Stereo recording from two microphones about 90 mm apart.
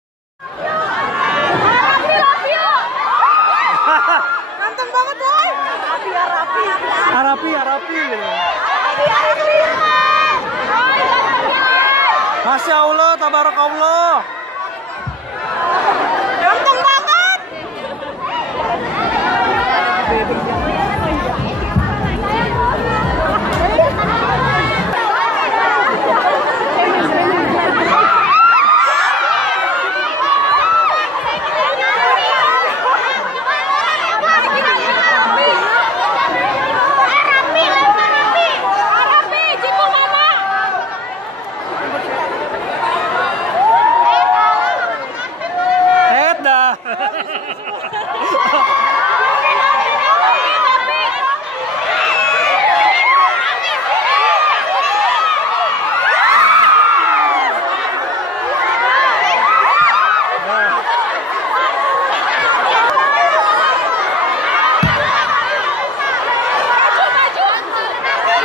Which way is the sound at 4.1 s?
40° right (ahead or behind).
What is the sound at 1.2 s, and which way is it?
Chatter, 10° right (ahead or behind).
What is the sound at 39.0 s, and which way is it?
Chatter, 55° right (ahead or behind).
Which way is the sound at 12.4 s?
70° right (ahead or behind).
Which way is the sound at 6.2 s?
30° right (ahead or behind).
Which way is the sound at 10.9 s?
35° right (ahead or behind).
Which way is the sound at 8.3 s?
5° right (ahead or behind).